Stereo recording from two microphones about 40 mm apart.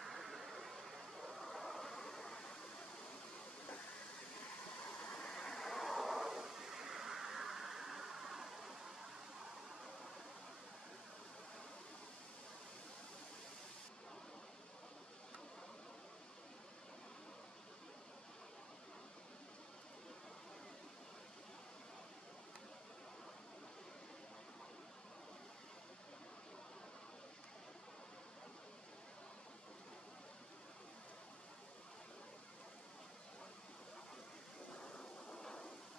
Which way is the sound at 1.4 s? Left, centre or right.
Centre.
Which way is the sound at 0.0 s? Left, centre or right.
Centre.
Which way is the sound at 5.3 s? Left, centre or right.
Centre.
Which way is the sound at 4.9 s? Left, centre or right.
Left.